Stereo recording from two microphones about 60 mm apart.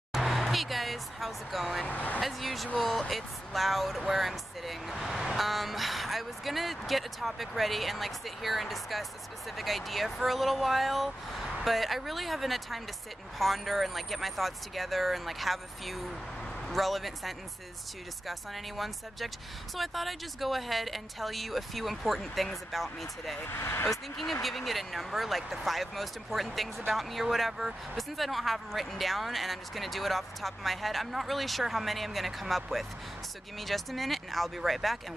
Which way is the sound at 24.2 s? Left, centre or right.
Centre.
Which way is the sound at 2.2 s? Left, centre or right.
Centre.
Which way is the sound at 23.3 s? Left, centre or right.
Left.